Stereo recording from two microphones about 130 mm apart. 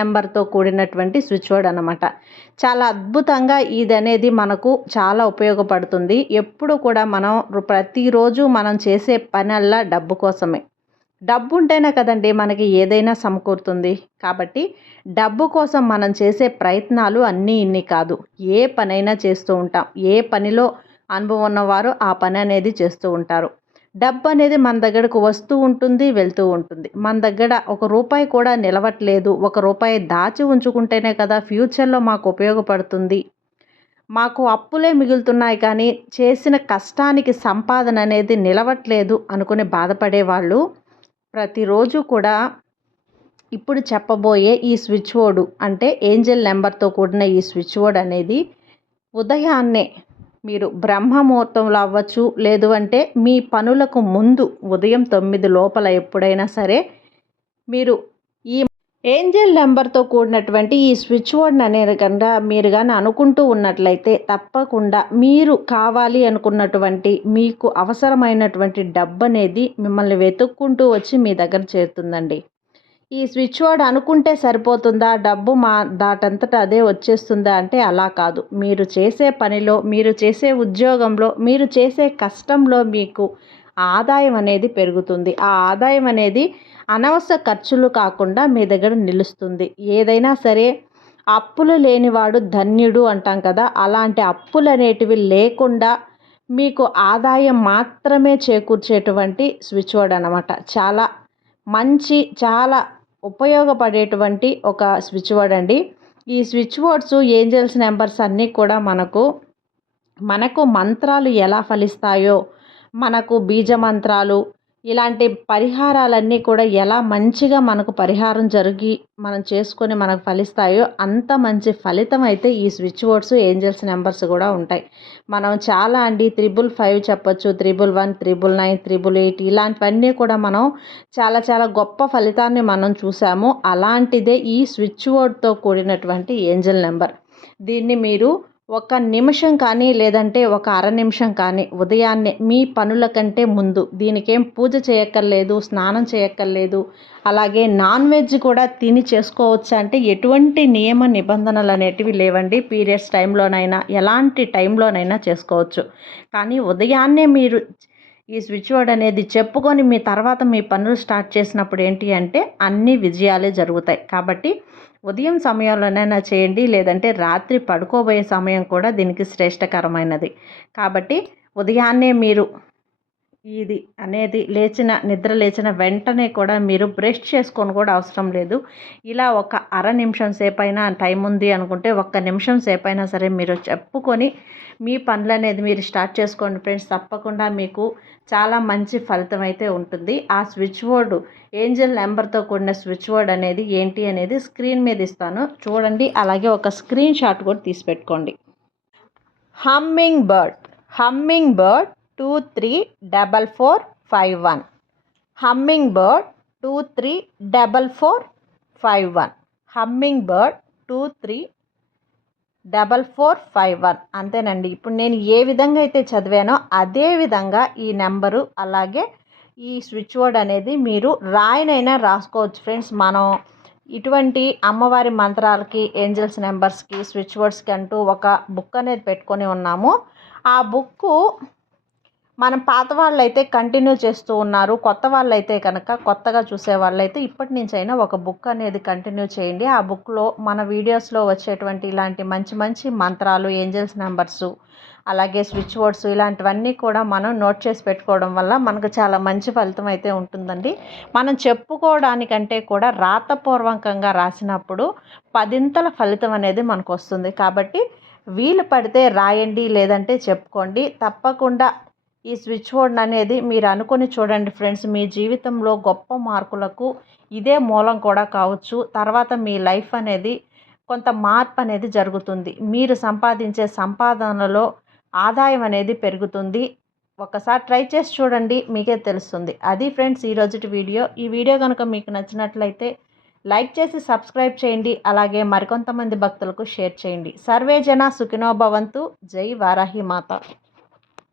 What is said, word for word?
నెంబర్తో కూడినటువంటి switch board అన్నమాట. చాలా అద్భుతంగా ఇది అనేది మనకు చాలా ఉపయోగపడుతుంది. ఎప్పుడు కూడా మనం ప్రతిరోజు మనం చేసే పనల్లా డబ్బు కోసమే. డబ్బు ఉంటేనే కదండి మనకి ఏదైనా సమకూరుతుంది. కాబట్టి డబ్బు కోసం మనం చేసే ప్రయత్నాలు అన్నీ ఇన్ని కాదు, ఏ పనైనా చేస్తూ ఉంటాం. ఏ పనిలో అనుభవం ఉన్నవారు ఆ పని అనేది చేస్తూ ఉంటారు. డబ్బు అనేది మన దగ్గరకు వస్తూ ఉంటుంది, వెళ్తూ ఉంటుంది. మన దగ్గర ఒక రూపాయి కూడా నిలవట్లేదు. ఒక రూపాయి దాచి ఉంచుకుంటేనే కదా ఫ్యూచర్లో మాకు ఉపయోగపడుతుంది. మాకు అప్పులే మిగులుతున్నాయి కానీ చేసిన కష్టానికి సంపాదన అనేది నిలవట్లేదు అనుకుని బాధపడేవాళ్ళు ప్రతిరోజు కూడా ఇప్పుడు చెప్పబోయే ఈ స్విచ్ బోర్డు అంటే ఏంజెల్ నెంబర్తో కూడిన ఈ స్విచ్ బోర్డ్ అనేది ఉదయాన్నే మీరు బ్రహ్మముహూర్తంలో అవ్వచ్చు, లేదు అంటే మీ పనులకు ముందు ఉదయం తొమ్మిది లోపల ఎప్పుడైనా సరే మీరు ఈ ఏంజెల్ నెంబర్తో కూడినటువంటి ఈ స్విచ్ బోర్డ్ అనేది కనుక మీరు కానీ అనుకుంటూ ఉన్నట్లయితే తప్పకుండా మీరు కావాలి అనుకున్నటువంటి మీకు అవసరమైనటువంటి డబ్బు అనేది మిమ్మల్ని వెతుక్కుంటూ వచ్చి మీ దగ్గర చేరుతుందండి. ఈ స్విచ్ బోర్డ్ అనుకుంటే సరిపోతుందా, డబ్బు మా దాటంతట అదే వచ్చేస్తుందా అంటే అలా కాదు. మీరు చేసే పనిలో, మీరు చేసే ఉద్యోగంలో, మీరు చేసే కష్టంలో మీకు ఆదాయం అనేది పెరుగుతుంది. ఆ ఆదాయం అనేది అనవసర ఖర్చులు కాకుండా మీ దగ్గర నిలుస్తుంది. ఏదైనా సరే అప్పులు లేనివాడు ధన్యుడు అంటాం కదా, అలాంటి అప్పులు అనేటివి లేకుండా మీకు ఆదాయం మాత్రమే చేకూర్చేటువంటి స్విచ్ బోర్డ్ అన్నమాట. చాలా మంచి, చాలా ఉపయోగపడేటువంటి ఒక స్విచ్ బోర్డ్ అండి. ఈ స్విచ్ బోర్డ్స్ ఏంజెల్స్ నెంబర్స్ అన్నీ కూడా మనకు మనకు మంత్రాలు ఎలా ఫలిస్తాయో, మనకు బీజ మంత్రాలు ఇలాంటి పరిహారాలన్నీ కూడా ఎలా మంచిగా మనకు పరిహారం జరిగి మనం చేసుకొని మనకు ఫలిస్తాయో అంత మంచి ఫలితం అయితే ఈ స్విచ్ బోర్డ్స్ ఏంజెల్స్ నెంబర్స్ కూడా ఉంటాయి. మనం చాలా అండి త్రిబుల్ ఫైవ్ చెప్పొచ్చు, triple one, triple nine, triple eight ఇలాంటివన్నీ కూడా మనం చాలా చాలా గొప్ప ఫలితాన్ని మనం చూసాము. అలాంటిదే ఈ స్విచ్ బోర్డ్తో కూడినటువంటి ఏంజెల్ నెంబర్. దీన్ని మీరు ఒక నిమిషం కానీ లేదంటే ఒక అర నిమిషం కానీ ఉదయాన్నే మీ పనుల కంటే ముందు, దీనికేం పూజ చేయక్కర్లేదు, స్నానం చేయక్కర్లేదు, అలాగే నాన్ వెజ్ కూడా తిని చేసుకోవచ్చు అంటే ఎటువంటి నియమ నిబంధనలు అనేటివి లేవండి. పీరియడ్స్ టైంలోనైనా ఎలాంటి టైంలోనైనా చేసుకోవచ్చు. కానీ ఉదయాన్నే మీరు ఈ స్విచ్ బోర్డ్ అనేది చెప్పుకొని మీ తర్వాత మీ పనులు స్టార్ట్ చేసినప్పుడు ఏంటి అంటే అన్ని విజయాలే జరుగుతాయి. కాబట్టి ఉదయం సమయంలోనైనా చేయండి, లేదంటే రాత్రి పడుకోబోయే సమయం కూడా దీనికి శ్రేష్టకరమైనది. కాబట్టి ఉదయాన్నే మీరు ఇది అనేది లేచిన నిద్ర లేచిన వెంటనే కూడా మీరు బ్రష్ చేసుకొని కూడా అవసరం లేదు. ఇలా ఒక అర నిమిషం సేపైనా టైం ఉంది అనుకుంటే ఒక్క నిమిషం సేపైనా సరే మీరు చెప్పుకొని మీ పనులు అనేది మీరు స్టార్ట్ చేసుకోండి ఫ్రెండ్స్. తప్పకుండా మీకు చాలా మంచి ఫలితం అయితే ఉంటుంది. ఆ స్విచ్ బోర్డు ఏంజెల్ నెంబర్తో కూడిన స్విచ్ బోర్డ్ అనేది ఏంటి అనేది స్క్రీన్ మీద ఇస్తాను చూడండి. అలాగే ఒక స్క్రీన్ షాట్ కూడా తీసి పెట్టుకోండి. Humming bird humming bird two three double four five one humming bird two three double four five one humming bird two three double four five one అంతేనండి. ఇప్పుడు నేను ఏ విధంగా అయితే చదివానో అదే విధంగా ఈ నెంబరు అలాగే ఈ స్విచ్ బోర్డ్ అనేది మీరు రాయనైనా రాసుకోవచ్చు ఫ్రెండ్స్. మనం ఇటువంటి అమ్మవారి మంత్రాలకి, ఏంజెల్స్ నెంబర్స్కి, స్విచ్ బోర్డ్స్కి అంటూ ఒక బుక్ అనేది పెట్టుకొని ఉన్నాము. ఆ బుక్కు మనం పాత వాళ్ళు అయితే కంటిన్యూ చేస్తూ ఉన్నారు. కొత్త వాళ్ళు అయితే కనుక కొత్తగా చూసే వాళ్ళైతే ఇప్పటి నుంచి అయినా ఒక బుక్ అనేది కంటిన్యూ చేయండి. ఆ బుక్లో మన వీడియోస్లో వచ్చేటువంటి ఇలాంటి మంచి మంచి మంత్రాలు, ఏంజెల్స్ నెంబర్సు, అలాగే స్విచ్ బోర్డ్స్ ఇలాంటివన్నీ కూడా మనం నోట్ చేసి పెట్టుకోవడం వల్ల మనకు చాలా మంచి ఫలితం అయితే ఉంటుందండి. మనం చెప్పుకోవడానికంటే కూడా రాతపూర్వకంగా రాసినప్పుడు పదింతల ఫలితం అనేది మనకు వస్తుంది. కాబట్టి వీలు పడితే రాయండి, లేదంటే చెప్పుకోండి. తప్పకుండా ఈ స్విచ్ బోర్డ్ అనేది మీరు అనుకొని చూడండి ఫ్రెండ్స్. మీ జీవితంలో గొప్ప మార్పులకు ఇదే మూలం కూడా కావచ్చు. తర్వాత మీ లైఫ్ అనేది కొంత మార్పు అనేది జరుగుతుంది. మీరు సంపాదించే సంపాదనలో ఆదాయం అనేది పెరుగుతుంది. ఒకసారి ట్రై చేసి చూడండి, మీకే తెలుస్తుంది. అది ఫ్రెండ్స్ ఈరోజుటి వీడియో. ఈ వీడియో కనుక మీకు నచ్చినట్లయితే లైక్ చేసి సబ్స్క్రైబ్ చేయండి. అలాగే మరికొంతమంది భక్తులకు షేర్ చేయండి. సర్వే జన సుఖినో భవంతు. జై వారాహి మాత.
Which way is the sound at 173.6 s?
55° left (ahead or behind).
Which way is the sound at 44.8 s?
25° left (ahead or behind).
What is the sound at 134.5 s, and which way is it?
A woman's voice, 35° left (ahead or behind).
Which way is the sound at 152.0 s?
35° left (ahead or behind).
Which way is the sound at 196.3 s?
5° right (ahead or behind).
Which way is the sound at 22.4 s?
25° left (ahead or behind).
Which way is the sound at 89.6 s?
40° left (ahead or behind).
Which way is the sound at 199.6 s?
35° left (ahead or behind).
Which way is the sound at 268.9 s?
15° left (ahead or behind).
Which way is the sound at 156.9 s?
40° left (ahead or behind).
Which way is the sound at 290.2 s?
50° left (ahead or behind).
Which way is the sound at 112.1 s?
40° left (ahead or behind).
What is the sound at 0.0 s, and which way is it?
A woman's voice, 20° left (ahead or behind).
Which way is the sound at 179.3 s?
15° left (ahead or behind).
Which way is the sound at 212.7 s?
30° left (ahead or behind).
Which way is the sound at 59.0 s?
55° left (ahead or behind).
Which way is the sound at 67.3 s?
40° left (ahead or behind).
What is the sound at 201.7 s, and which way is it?
A woman's voice, 30° left (ahead or behind).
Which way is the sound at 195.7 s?
40° left (ahead or behind).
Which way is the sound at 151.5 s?
25° left (ahead or behind).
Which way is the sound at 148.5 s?
75° left (ahead or behind).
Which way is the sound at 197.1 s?
45° left (ahead or behind).